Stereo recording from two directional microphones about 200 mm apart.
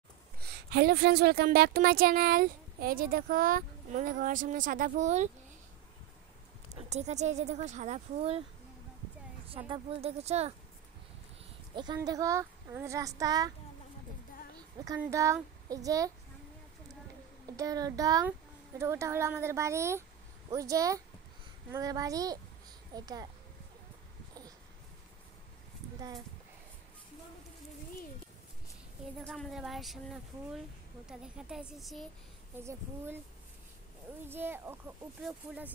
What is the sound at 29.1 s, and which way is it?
Speech, centre (ahead or behind).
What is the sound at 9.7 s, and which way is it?
Speech, 30° right (ahead or behind).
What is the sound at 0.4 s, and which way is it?
A woman's voice, 50° right (ahead or behind).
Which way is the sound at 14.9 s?
15° right (ahead or behind).